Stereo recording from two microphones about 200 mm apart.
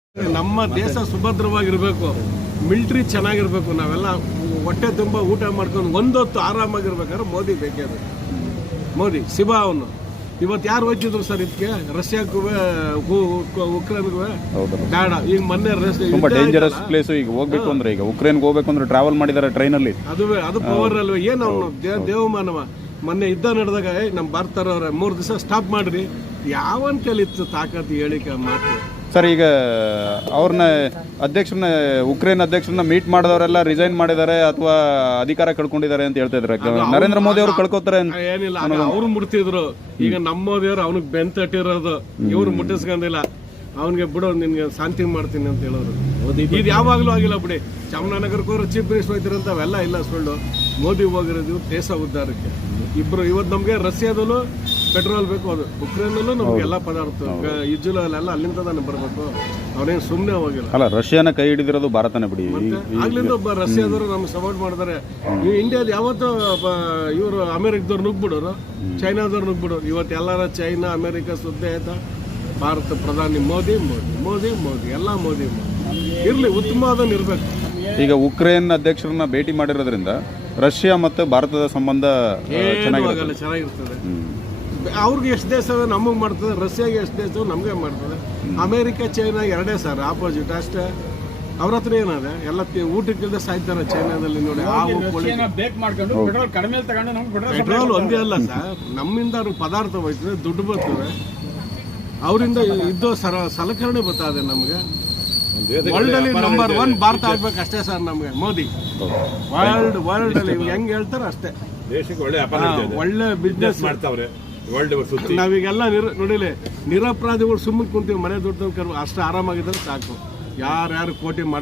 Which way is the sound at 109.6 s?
5° right (ahead or behind).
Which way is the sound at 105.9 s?
Centre (ahead or behind).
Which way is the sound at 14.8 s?
Centre (ahead or behind).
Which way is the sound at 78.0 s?
Centre (ahead or behind).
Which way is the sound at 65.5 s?
Centre (ahead or behind).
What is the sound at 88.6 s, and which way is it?
A man's voice, centre (ahead or behind).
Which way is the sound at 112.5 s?
5° right (ahead or behind).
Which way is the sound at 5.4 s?
5° left (ahead or behind).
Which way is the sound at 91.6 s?
Centre (ahead or behind).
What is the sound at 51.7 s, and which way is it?
A man's voice, centre (ahead or behind).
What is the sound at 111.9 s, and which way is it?
Speech, 60° right (ahead or behind).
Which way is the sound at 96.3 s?
40° right (ahead or behind).